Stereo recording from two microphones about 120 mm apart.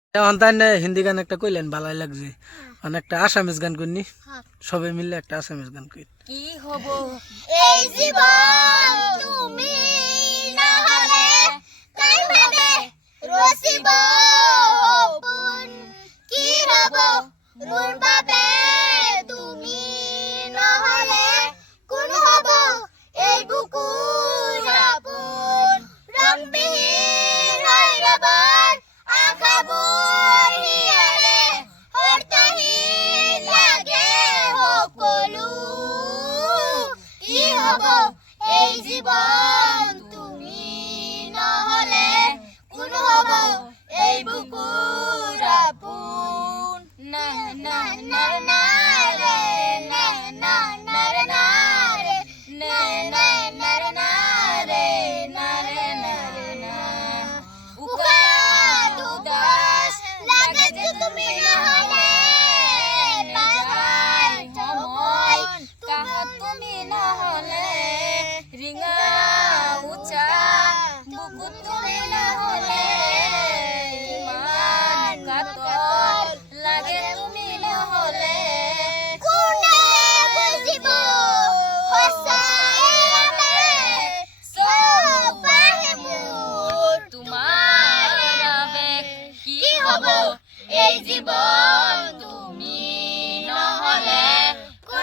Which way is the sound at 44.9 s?
50° right (ahead or behind).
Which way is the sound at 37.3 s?
35° right (ahead or behind).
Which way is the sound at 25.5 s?
35° right (ahead or behind).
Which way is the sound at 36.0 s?
5° left (ahead or behind).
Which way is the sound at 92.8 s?
50° right (ahead or behind).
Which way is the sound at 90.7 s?
20° right (ahead or behind).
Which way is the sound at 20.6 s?
25° right (ahead or behind).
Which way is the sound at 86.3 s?
25° right (ahead or behind).